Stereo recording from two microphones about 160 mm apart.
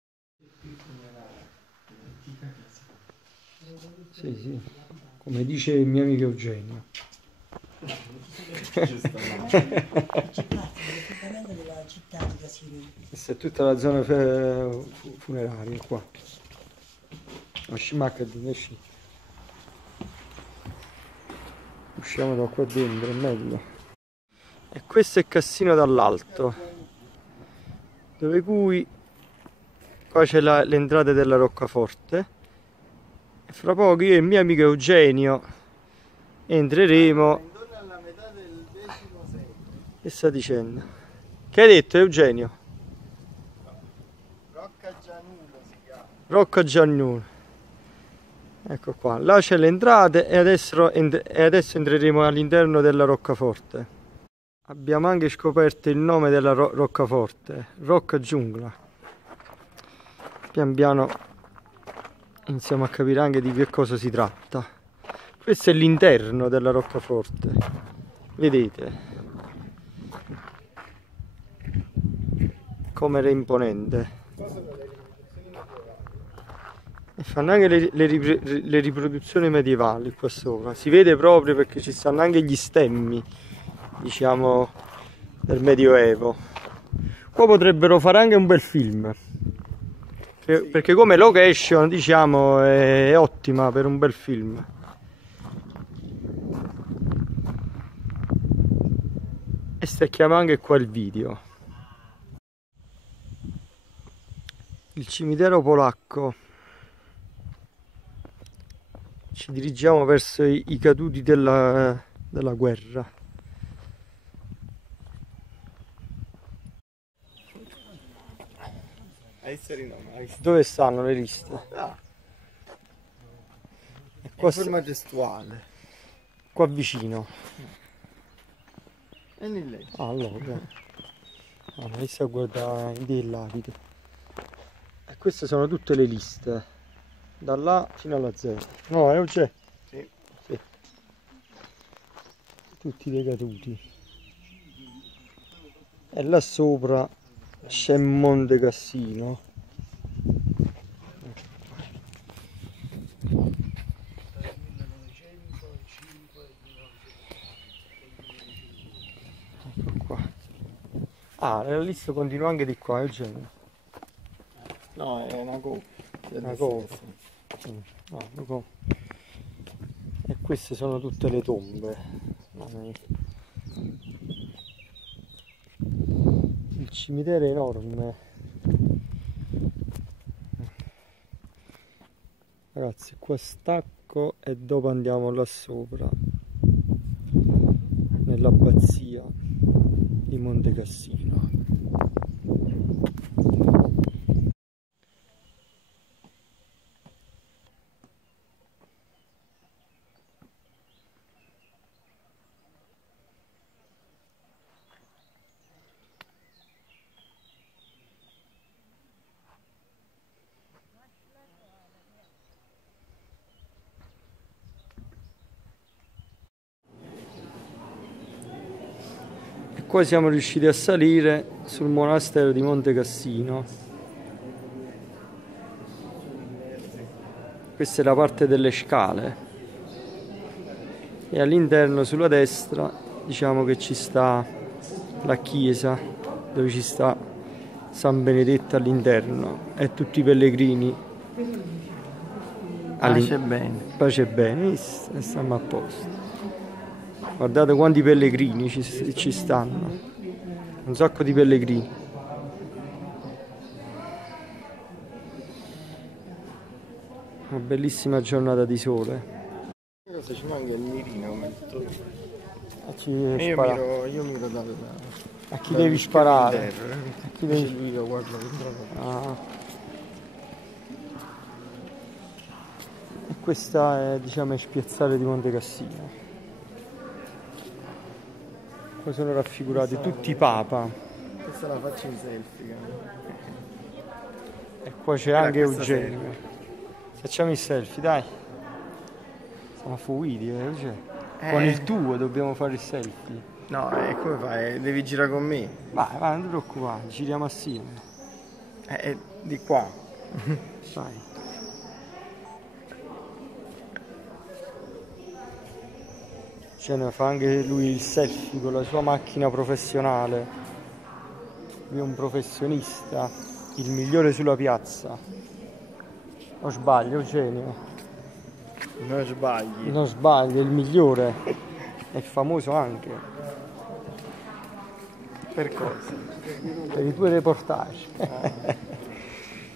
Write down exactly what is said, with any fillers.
Sì, sì, come dice il mio amico Eugenio. Questa è tutta la zona funeraria qua. Usciamo da qua dentro, è meglio. E questo è Cassino dall'alto, dove cui qua c'è l'entrata della roccaforte. E fra poco io e il mio amico Eugenio entreremo. Intorno alla metà del decimo secolo. Che sta dicendo? Che hai detto, Eugenio? Rocca Gianuno si chiama. Rocca Gianuno. Ecco qua, là c'è l'entrata e adesso, e adesso entreremo all'interno della roccaforte. Abbiamo anche scoperto il nome della ro roccaforte, Rocca Giungla. Pian piano iniziamo a capire anche di che cosa si tratta. Questo è l'interno della roccaforte, vedete come è imponente. E fanno anche le, le, le riproduzioni medievali qua sopra, si vede proprio perché ci stanno anche gli stemmi, diciamo, del Medioevo. Qua potrebbero fare anche un bel film, sì, perché come location, diciamo, è, è ottima per un bel film. E stacchiamo anche qua il video. Il cimitero polacco. Ci dirigiamo verso i, i caduti della, della guerra. Dove stanno le liste? Ah. E qua in forma gestuale. Qua vicino. E nel letto. Ah, allora. Ah, ma sta a guardare in dei lapidi. E queste sono tutte le liste. Da là fino alla Z. No, è c'è? Sì. Sì. Tutti dei caduti. E là sopra c'è Monte Cassino. Ecco qua. Ah, la lista continua anche di qua, Eugenio. No, è una copia. Una copia. No, e queste sono tutte le tombe. Il cimitero è enorme. Ragazzi, qua stacco e dopo andiamo là sopra nell'abbazia di Monte Cassino. Qua siamo riusciti a salire sul monastero di Monte Cassino. Questa è la parte delle scale e all'interno sulla destra diciamo che ci sta la chiesa dove ci sta San Benedetto all'interno e tutti i pellegrini. Pace bene. Pace bene, e stiamo a posto. Guardate quanti pellegrini ci, ci stanno, un sacco di pellegrini. Una bellissima giornata di sole. Cosa ci manca il mirino come tutto. Ci io, miro, io miro da, da, a chi da devi sparare? Terra, a chi devi... lui io guardo ah. E questa è diciamo il piazzale di Monte Cassino. Qua sono raffigurati questa tutti i papa. Questa la faccio in selfie. E qua c'è anche Eugenio. Serie. Facciamo il selfie, dai. Siamo fuiti, eh, Eugenio. Eh. Con il tuo dobbiamo fare il selfie. No, e come fai? Devi girare con me. Vai, vai, non ti preoccupare, giriamo assieme. Eh, di qua. Vai. Cioè, fa anche lui il selfie con la sua macchina professionale. Lui è un professionista, il migliore sulla piazza. Non sbaglio, Eugenio? Non sbagli. Non sbaglio, è il migliore. È famoso anche. Per cosa? Per i tuoi reportage. Ah.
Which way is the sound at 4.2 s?
35° left (ahead or behind).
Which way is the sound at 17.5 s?
20° left (ahead or behind).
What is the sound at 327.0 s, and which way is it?
Speech, 15° left (ahead or behind).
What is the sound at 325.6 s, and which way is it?
Speech, 10° left (ahead or behind).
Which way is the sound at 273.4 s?
25° left (ahead or behind).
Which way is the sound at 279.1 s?
20° left (ahead or behind).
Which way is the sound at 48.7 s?
Centre (ahead or behind).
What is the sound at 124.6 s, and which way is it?
Speech, 60° right (ahead or behind).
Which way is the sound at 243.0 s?
5° left (ahead or behind).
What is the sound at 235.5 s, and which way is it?
A man's voice, 5° right (ahead or behind).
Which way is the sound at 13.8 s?
5° left (ahead or behind).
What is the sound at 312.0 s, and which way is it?
Speech, 10° left (ahead or behind).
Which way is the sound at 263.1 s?
20° left (ahead or behind).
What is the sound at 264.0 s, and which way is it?
A man's voice, 20° left (ahead or behind).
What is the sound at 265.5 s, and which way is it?
A man's voice, 25° left (ahead or behind).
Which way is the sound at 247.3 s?
5° right (ahead or behind).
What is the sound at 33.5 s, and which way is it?
Speech, centre (ahead or behind).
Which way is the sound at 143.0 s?
45° left (ahead or behind).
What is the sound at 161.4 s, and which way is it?
Speech, 5° right (ahead or behind).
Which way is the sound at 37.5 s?
15° right (ahead or behind).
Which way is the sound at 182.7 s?
40° right (ahead or behind).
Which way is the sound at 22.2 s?
10° left (ahead or behind).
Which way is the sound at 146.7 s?
30° left (ahead or behind).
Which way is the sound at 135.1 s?
30° right (ahead or behind).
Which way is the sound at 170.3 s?
Centre (ahead or behind).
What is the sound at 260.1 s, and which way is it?
Speech, 35° left (ahead or behind).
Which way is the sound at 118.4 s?
55° right (ahead or behind).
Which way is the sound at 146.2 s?
40° left (ahead or behind).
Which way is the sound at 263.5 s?
5° left (ahead or behind).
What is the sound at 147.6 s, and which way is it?
Speech, 45° left (ahead or behind).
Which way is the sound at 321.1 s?
15° left (ahead or behind).